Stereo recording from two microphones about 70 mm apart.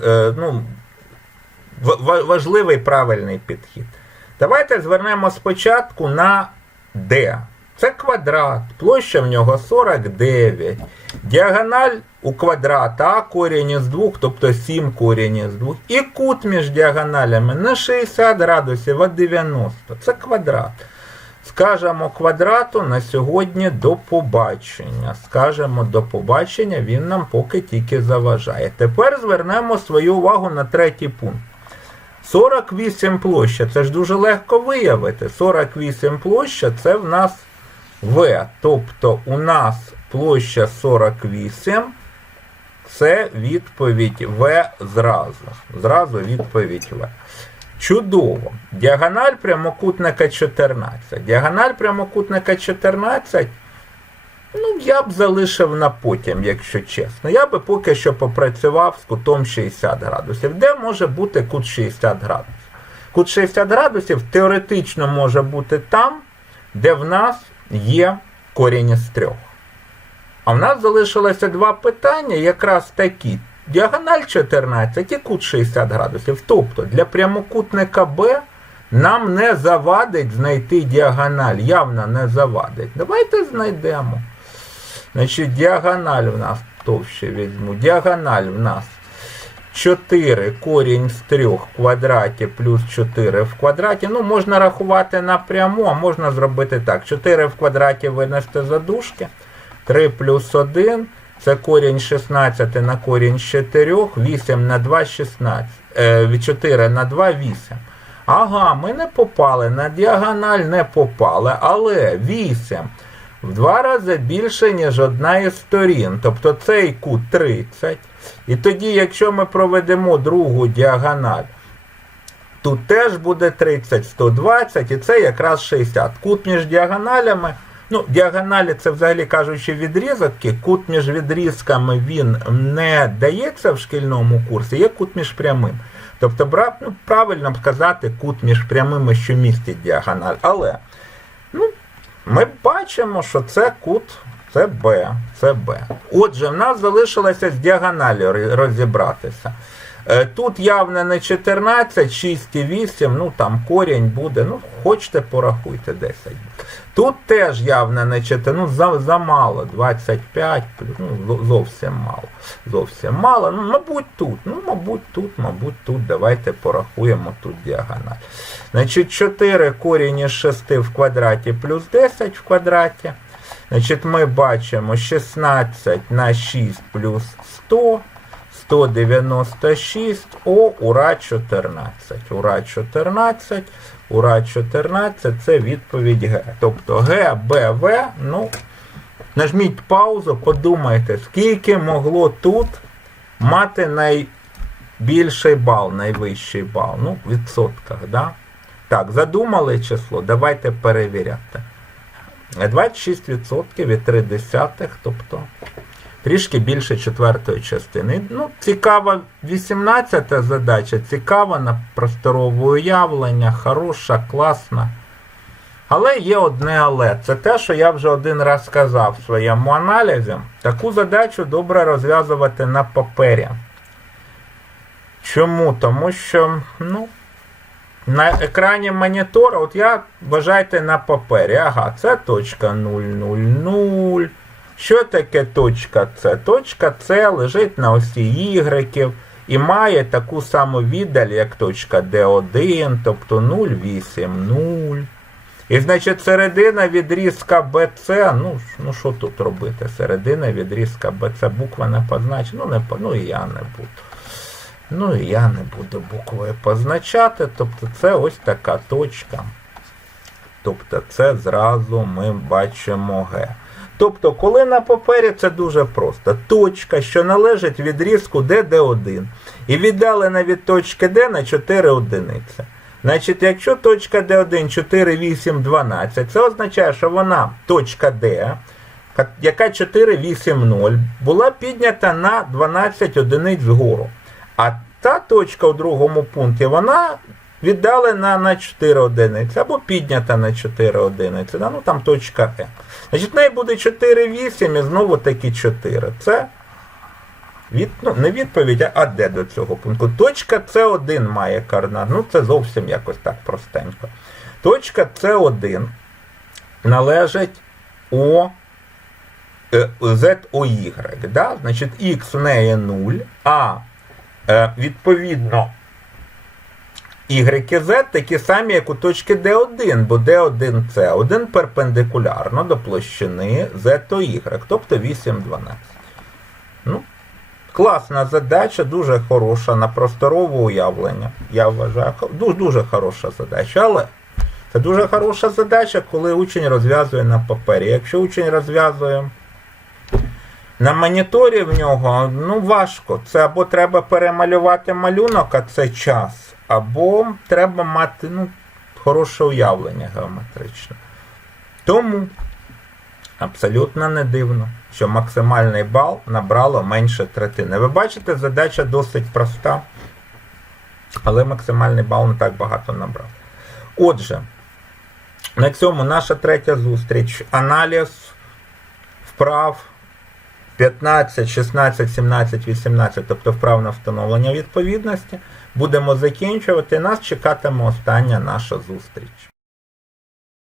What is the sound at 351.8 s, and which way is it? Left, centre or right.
Speech, centre.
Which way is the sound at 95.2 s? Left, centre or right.
Centre.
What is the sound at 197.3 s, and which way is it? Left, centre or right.
Speech, centre.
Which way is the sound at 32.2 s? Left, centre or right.
Centre.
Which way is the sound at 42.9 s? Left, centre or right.
Centre.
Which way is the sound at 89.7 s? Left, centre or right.
Centre.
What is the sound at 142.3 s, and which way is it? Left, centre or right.
Speech, centre.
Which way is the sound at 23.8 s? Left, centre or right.
Centre.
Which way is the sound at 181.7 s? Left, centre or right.
Centre.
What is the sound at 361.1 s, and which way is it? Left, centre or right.
Speech, centre.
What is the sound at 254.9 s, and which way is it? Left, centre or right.
A man's voice, centre.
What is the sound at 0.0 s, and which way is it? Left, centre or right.
Speech, centre.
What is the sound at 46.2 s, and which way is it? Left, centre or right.
Speech, left.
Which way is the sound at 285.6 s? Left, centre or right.
Centre.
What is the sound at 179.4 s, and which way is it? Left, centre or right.
Speech, centre.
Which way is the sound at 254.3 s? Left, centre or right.
Centre.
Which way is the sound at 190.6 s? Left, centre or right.
Centre.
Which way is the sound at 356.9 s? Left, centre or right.
Centre.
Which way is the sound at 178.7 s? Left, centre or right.
Centre.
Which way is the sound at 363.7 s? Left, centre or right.
Centre.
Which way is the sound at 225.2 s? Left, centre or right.
Centre.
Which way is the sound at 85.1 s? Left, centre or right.
Centre.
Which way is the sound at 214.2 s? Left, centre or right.
Centre.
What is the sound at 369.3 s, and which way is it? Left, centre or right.
Speech, centre.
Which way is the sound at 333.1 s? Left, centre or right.
Centre.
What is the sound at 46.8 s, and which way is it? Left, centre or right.
Speech, left.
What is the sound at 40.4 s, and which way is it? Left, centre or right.
Speech, centre.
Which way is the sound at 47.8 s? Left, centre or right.
Centre.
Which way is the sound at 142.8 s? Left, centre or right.
Centre.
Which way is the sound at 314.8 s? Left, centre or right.
Centre.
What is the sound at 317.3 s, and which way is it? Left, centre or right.
Speech, centre.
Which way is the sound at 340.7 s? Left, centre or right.
Centre.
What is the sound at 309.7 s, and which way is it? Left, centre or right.
Speech, centre.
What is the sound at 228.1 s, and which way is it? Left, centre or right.
Speech, centre.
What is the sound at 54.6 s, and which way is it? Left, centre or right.
Speech, centre.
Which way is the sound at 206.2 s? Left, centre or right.
Centre.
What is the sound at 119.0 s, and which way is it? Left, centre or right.
Speech, centre.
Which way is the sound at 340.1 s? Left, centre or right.
Centre.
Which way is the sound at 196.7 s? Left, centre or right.
Centre.